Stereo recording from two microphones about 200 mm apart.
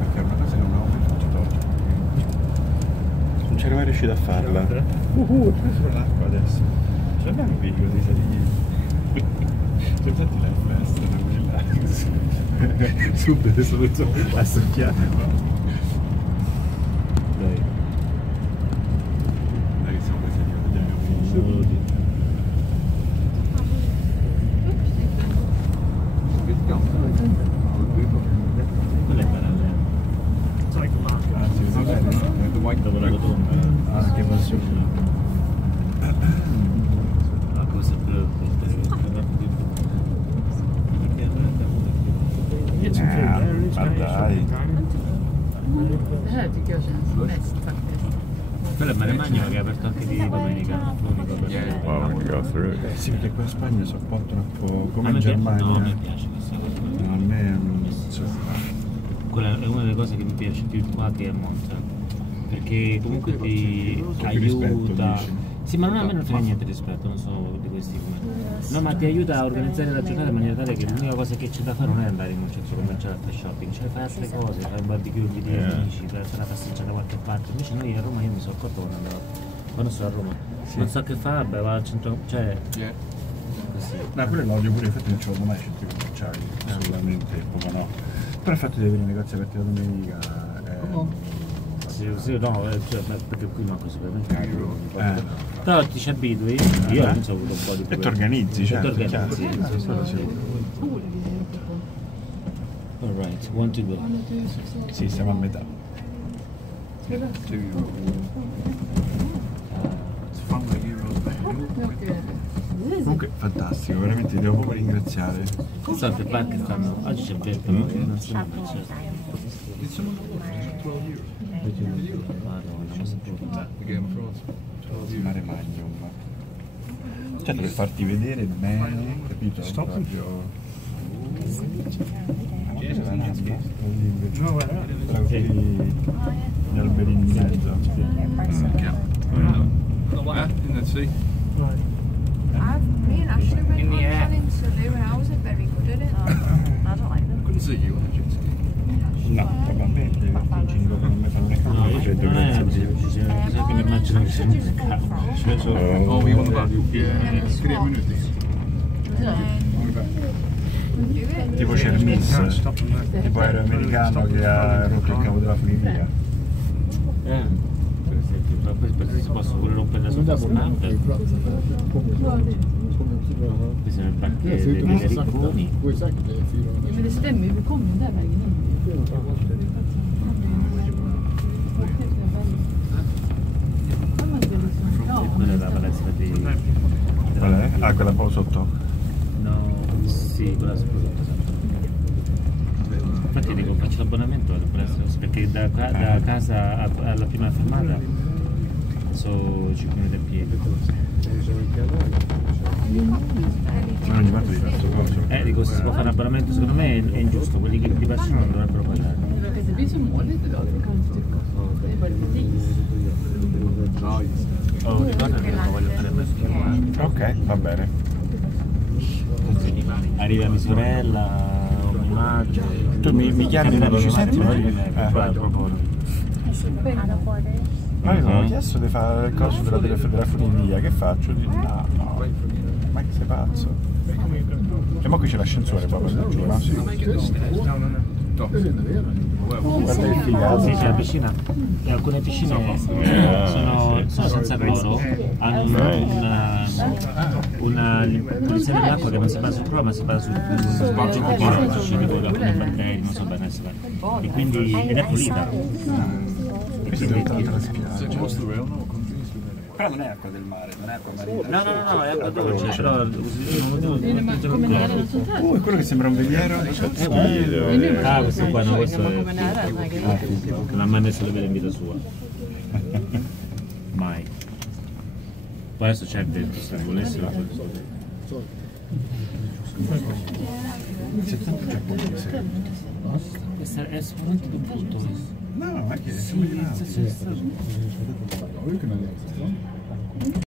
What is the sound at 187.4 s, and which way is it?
Vehicle, 45° left (ahead or behind).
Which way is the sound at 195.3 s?
45° left (ahead or behind).